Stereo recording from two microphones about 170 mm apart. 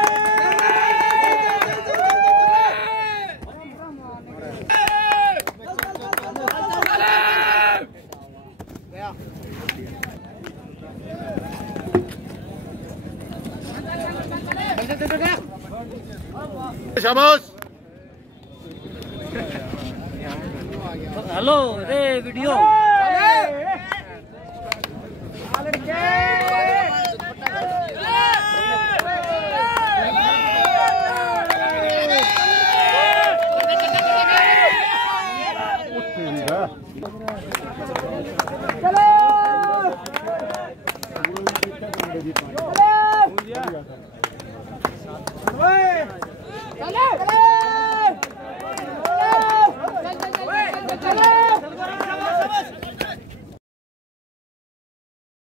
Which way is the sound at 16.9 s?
10° right (ahead or behind).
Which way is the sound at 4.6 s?
50° right (ahead or behind).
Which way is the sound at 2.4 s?
70° right (ahead or behind).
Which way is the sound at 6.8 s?
60° right (ahead or behind).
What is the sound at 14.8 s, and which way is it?
Run, 60° right (ahead or behind).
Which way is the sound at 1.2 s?
65° right (ahead or behind).